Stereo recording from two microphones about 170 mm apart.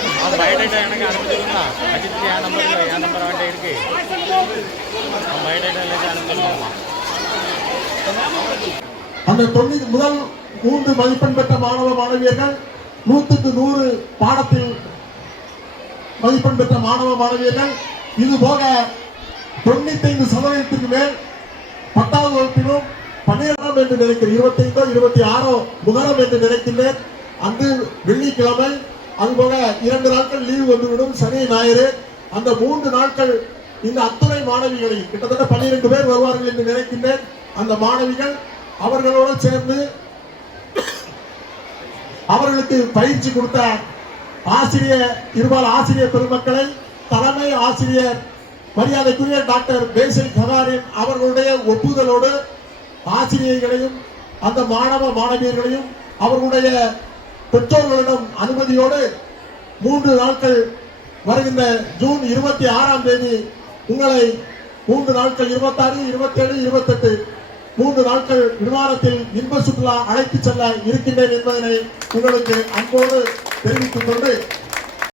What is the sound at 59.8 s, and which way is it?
A man's voice, 40° left (ahead or behind).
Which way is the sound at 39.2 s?
40° left (ahead or behind).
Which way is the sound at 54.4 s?
40° left (ahead or behind).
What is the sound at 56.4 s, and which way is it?
A man's voice, 35° left (ahead or behind).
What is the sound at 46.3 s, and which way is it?
A man's voice, 35° left (ahead or behind).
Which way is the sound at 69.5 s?
35° left (ahead or behind).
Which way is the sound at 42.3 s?
40° left (ahead or behind).